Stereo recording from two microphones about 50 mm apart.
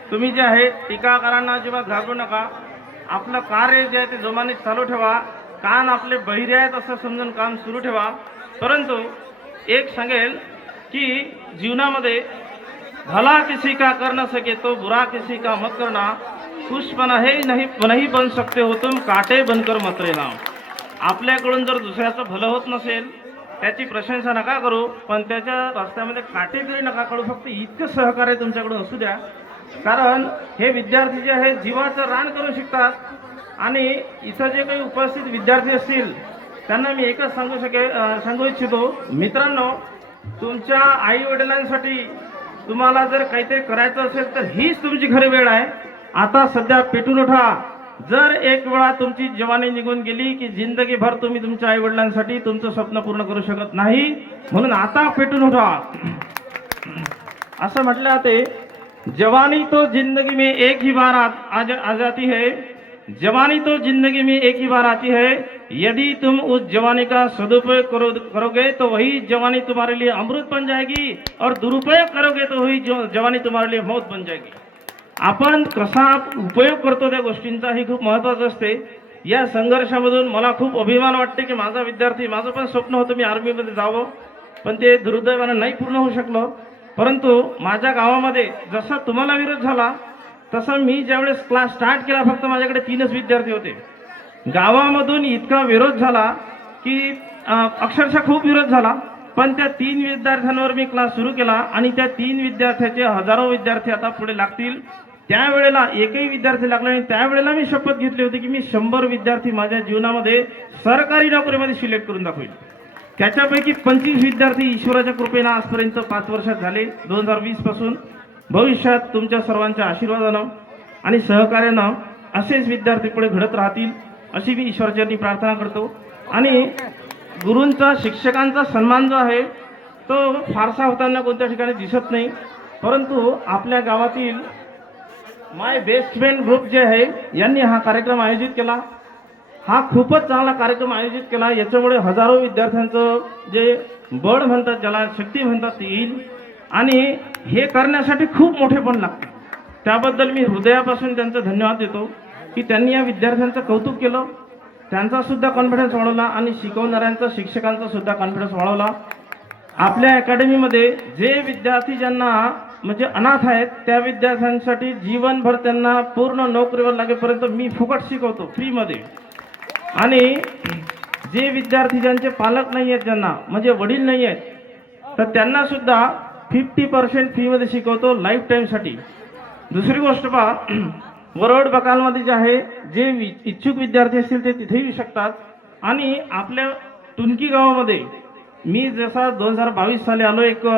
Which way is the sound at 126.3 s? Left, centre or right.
Right.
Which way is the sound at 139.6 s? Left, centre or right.
Right.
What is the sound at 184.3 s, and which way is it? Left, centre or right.
A man's voice, right.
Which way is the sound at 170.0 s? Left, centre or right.
Right.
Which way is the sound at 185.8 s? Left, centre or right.
Right.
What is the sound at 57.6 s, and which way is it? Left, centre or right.
Speech, right.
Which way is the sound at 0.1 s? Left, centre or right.
Right.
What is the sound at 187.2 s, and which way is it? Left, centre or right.
A man's voice, right.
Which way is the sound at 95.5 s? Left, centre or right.
Right.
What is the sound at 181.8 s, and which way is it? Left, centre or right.
A man's voice, right.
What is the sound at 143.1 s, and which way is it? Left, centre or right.
Music, right.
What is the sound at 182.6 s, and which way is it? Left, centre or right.
A man's voice, right.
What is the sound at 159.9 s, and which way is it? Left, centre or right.
A man's voice, right.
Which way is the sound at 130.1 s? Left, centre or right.
Right.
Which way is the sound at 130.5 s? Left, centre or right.
Centre.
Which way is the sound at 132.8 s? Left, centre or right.
Right.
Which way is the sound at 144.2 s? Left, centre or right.
Right.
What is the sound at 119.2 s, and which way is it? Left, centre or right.
A man's voice, right.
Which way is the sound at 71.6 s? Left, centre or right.
Right.